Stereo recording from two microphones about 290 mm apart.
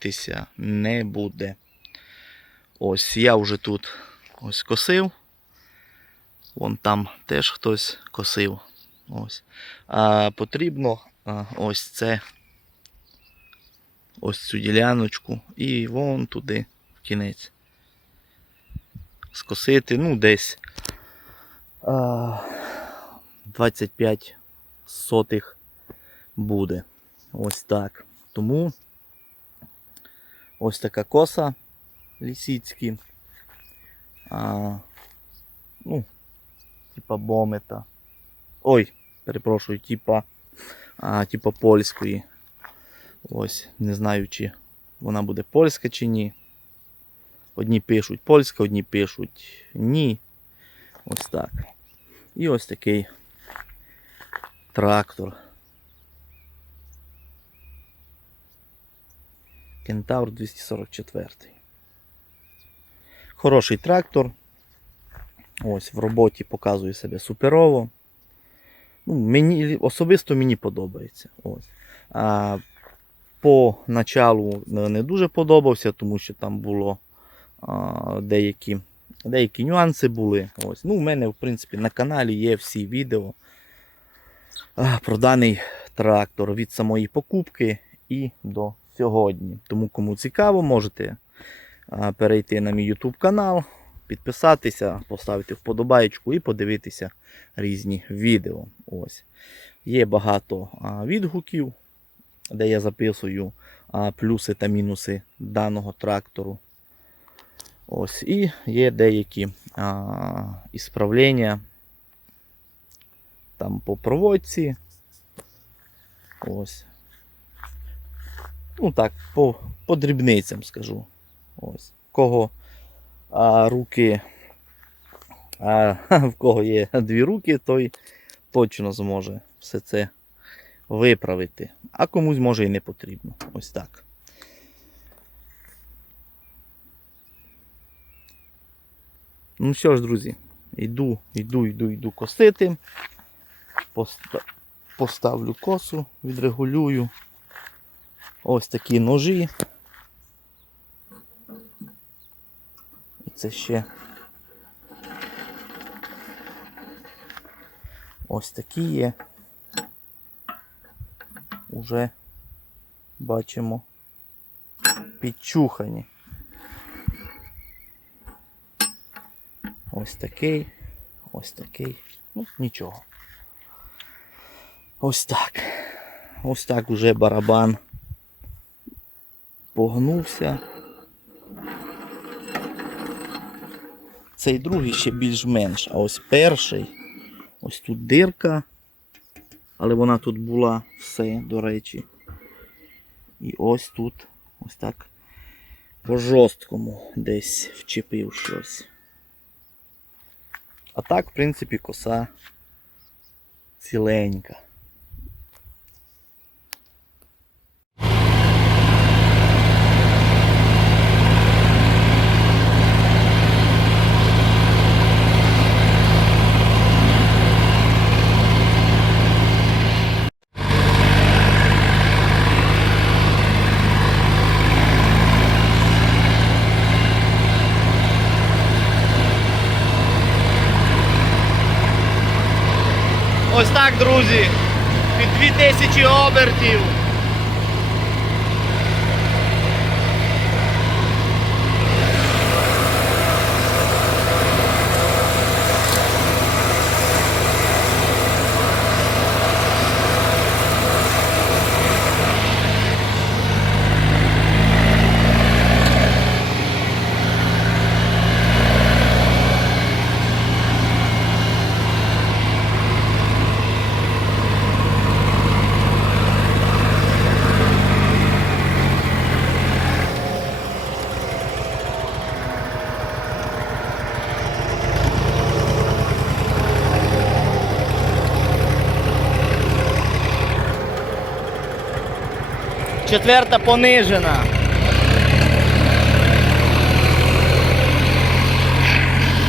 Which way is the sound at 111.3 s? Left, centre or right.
Centre.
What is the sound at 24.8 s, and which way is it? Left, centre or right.
Speech, centre.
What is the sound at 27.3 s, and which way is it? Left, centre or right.
Speech, centre.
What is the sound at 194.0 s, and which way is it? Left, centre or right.
Speech, centre.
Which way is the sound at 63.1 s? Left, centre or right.
Centre.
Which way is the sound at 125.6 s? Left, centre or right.
Centre.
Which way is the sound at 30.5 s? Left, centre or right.
Centre.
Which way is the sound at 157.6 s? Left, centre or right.
Centre.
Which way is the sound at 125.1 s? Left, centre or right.
Centre.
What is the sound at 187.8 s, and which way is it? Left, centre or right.
Speech, centre.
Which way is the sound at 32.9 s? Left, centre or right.
Centre.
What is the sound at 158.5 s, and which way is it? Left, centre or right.
Speech, centre.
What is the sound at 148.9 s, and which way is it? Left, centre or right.
Speech, centre.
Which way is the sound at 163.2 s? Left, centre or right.
Centre.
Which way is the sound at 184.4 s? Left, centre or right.
Left.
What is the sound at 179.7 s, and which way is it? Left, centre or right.
Speech, centre.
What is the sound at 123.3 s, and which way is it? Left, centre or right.
Speech, left.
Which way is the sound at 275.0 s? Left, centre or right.
Centre.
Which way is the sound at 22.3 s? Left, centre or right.
Centre.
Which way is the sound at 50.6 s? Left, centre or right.
Centre.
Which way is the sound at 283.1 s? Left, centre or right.
Centre.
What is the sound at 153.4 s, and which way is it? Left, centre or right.
Speech, centre.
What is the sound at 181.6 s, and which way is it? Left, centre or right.
Wood, centre.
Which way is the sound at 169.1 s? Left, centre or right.
Centre.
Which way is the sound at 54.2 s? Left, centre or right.
Centre.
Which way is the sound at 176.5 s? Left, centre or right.
Centre.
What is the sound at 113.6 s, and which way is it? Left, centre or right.
Speech, centre.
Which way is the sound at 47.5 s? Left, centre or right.
Centre.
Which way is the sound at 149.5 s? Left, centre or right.
Centre.